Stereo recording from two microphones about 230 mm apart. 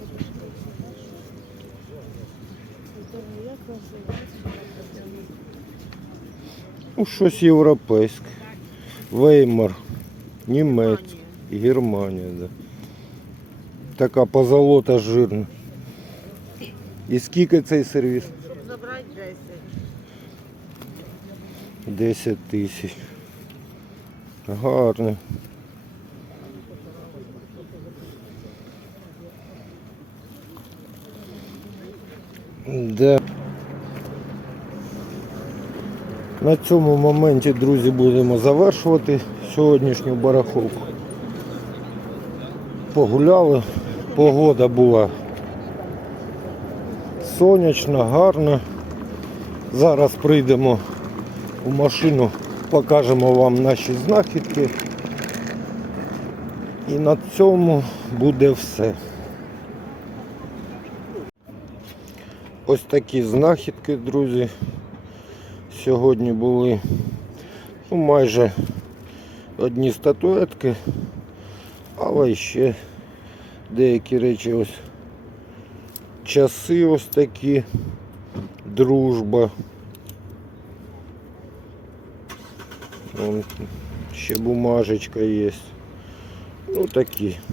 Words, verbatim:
Ну, щось європейське. Веймар, Німець, Германія, да. Така позолота жирна. І скільки цей сервіс? Щоб забрати десять. десять тисяч. Гарний. Да. На цьому моменті, друзі, будемо завершувати сьогоднішню барахолку. Погуляли, погода була сонячна, гарна. Зараз прийдемо у машину, покажемо вам наші знахідки. І на цьому буде все. Ось такі знахідки, друзі, сьогодні були. Ну, майже одні статуетки, але ще деякі речі, ось часи ось такі, дружба. Вон ще бумажечка є. Ну такі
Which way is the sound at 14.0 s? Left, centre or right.
Centre.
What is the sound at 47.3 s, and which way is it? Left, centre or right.
Speech, centre.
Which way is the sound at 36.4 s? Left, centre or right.
Centre.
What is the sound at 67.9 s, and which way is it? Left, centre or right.
Speech, centre.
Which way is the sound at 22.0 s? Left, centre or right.
Centre.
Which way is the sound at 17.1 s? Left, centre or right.
Centre.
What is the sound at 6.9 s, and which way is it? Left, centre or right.
Speech, centre.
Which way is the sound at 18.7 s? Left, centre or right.
Centre.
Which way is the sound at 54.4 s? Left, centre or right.
Right.